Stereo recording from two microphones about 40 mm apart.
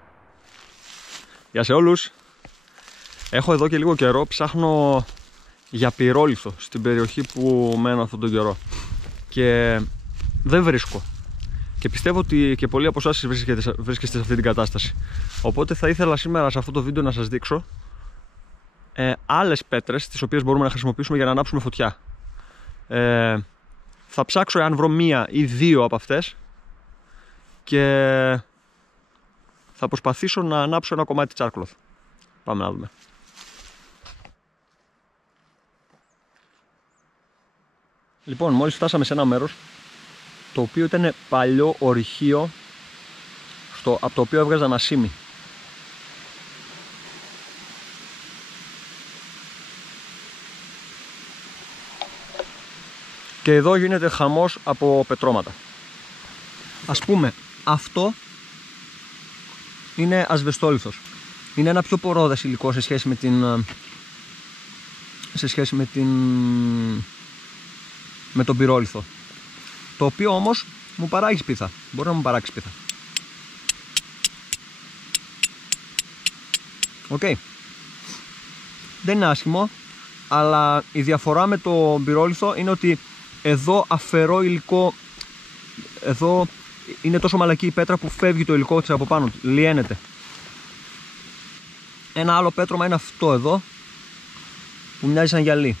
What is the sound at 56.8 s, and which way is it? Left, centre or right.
Speech, centre.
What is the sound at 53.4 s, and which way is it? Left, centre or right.
Speech, centre.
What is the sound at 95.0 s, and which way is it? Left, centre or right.
Speech, centre.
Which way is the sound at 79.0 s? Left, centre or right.
Centre.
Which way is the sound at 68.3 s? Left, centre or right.
Centre.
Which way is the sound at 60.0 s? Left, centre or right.
Centre.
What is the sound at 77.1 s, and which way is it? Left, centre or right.
Speech, left.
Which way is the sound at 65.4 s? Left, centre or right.
Centre.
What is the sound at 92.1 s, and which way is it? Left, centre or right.
Speech, centre.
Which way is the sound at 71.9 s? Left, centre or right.
Centre.